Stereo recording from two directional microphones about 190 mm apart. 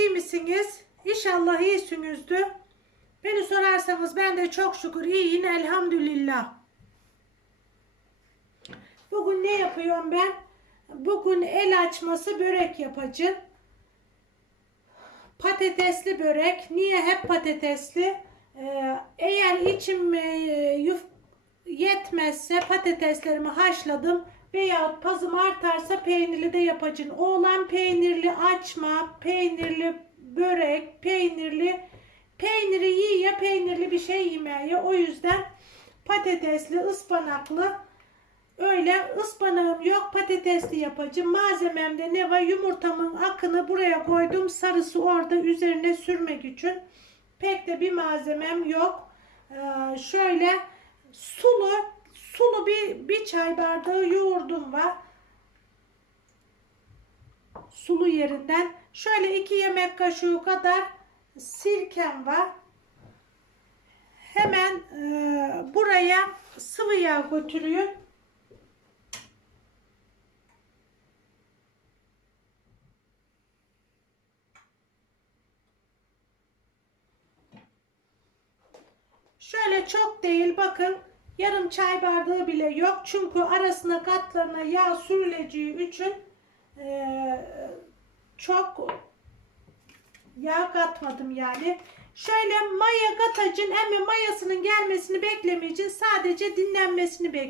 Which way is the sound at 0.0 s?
65° right (ahead or behind).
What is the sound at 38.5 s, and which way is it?
Speech, 50° right (ahead or behind).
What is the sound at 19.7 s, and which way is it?
Speech, 50° right (ahead or behind).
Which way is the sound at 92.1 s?
50° right (ahead or behind).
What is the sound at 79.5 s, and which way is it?
A woman's voice, 70° right (ahead or behind).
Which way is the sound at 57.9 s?
50° right (ahead or behind).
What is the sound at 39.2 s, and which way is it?
Speech, 55° right (ahead or behind).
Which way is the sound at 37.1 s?
50° right (ahead or behind).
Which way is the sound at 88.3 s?
50° right (ahead or behind).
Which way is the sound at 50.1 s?
50° right (ahead or behind).